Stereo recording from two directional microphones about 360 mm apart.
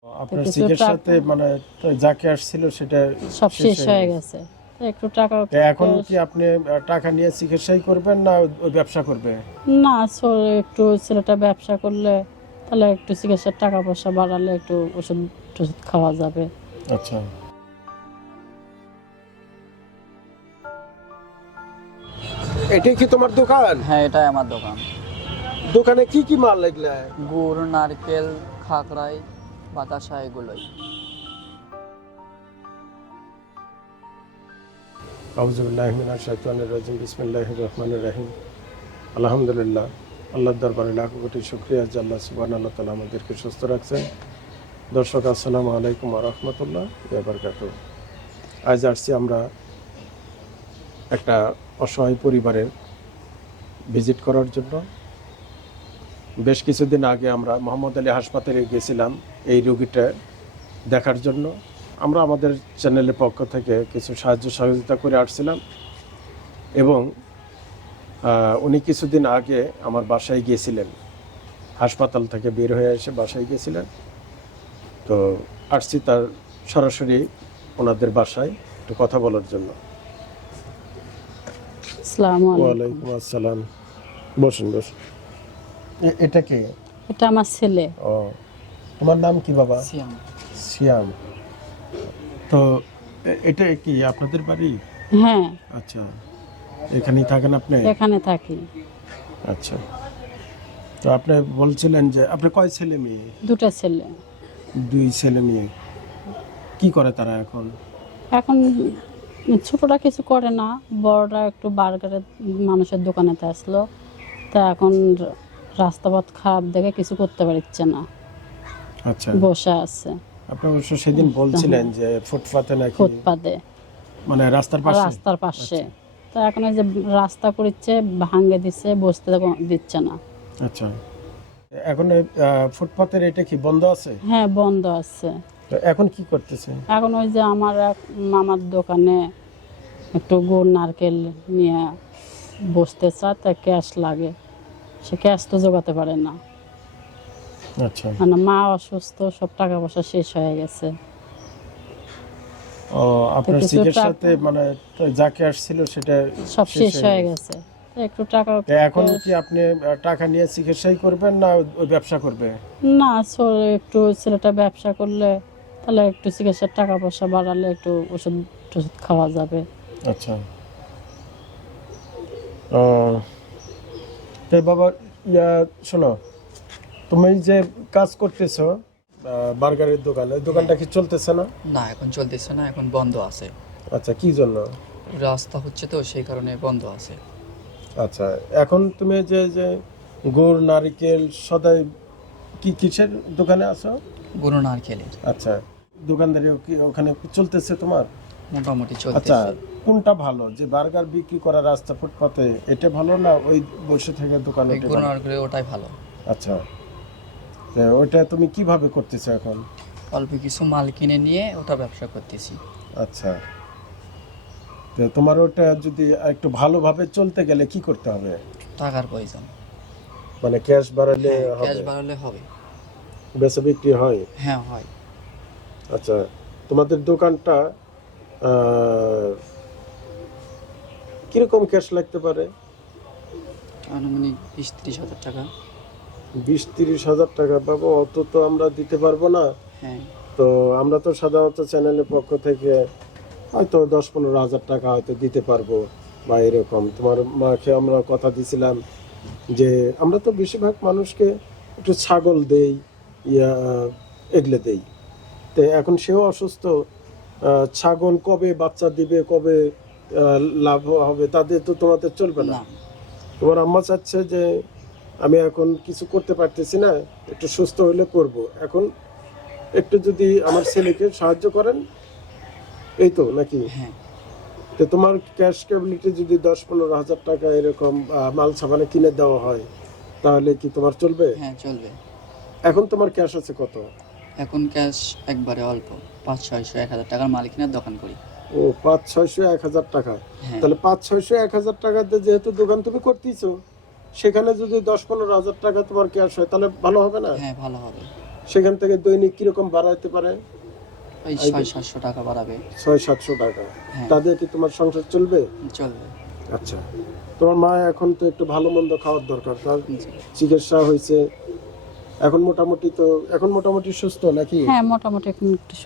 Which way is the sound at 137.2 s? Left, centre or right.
Centre.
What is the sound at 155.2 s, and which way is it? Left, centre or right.
A man's voice, right.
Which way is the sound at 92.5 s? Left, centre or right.
Right.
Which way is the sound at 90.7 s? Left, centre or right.
Right.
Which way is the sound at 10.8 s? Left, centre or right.
Left.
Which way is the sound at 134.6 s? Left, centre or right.
Centre.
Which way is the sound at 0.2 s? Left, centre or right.
Right.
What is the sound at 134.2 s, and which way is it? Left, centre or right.
Speech, centre.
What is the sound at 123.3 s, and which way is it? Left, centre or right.
Speech, centre.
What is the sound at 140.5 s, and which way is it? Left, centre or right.
A man's voice, centre.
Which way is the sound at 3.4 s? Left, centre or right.
Centre.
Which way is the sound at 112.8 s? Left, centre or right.
Centre.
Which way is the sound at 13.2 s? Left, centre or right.
Centre.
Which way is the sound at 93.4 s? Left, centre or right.
Right.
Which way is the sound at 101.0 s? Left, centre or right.
Right.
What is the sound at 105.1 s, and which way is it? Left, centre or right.
Speech, right.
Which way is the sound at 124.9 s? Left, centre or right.
Centre.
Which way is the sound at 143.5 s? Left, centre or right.
Centre.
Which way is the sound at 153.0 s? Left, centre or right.
Right.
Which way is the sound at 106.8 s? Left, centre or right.
Right.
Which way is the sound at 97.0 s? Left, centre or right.
Right.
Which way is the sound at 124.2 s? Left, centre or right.
Right.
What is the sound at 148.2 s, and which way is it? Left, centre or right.
A man's voice, centre.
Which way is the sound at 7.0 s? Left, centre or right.
Right.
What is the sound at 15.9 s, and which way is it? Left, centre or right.
A woman's voice, centre.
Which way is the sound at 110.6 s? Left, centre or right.
Centre.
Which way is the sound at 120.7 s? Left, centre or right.
Right.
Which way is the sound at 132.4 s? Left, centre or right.
Right.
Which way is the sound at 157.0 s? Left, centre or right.
Centre.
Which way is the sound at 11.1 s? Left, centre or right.
Centre.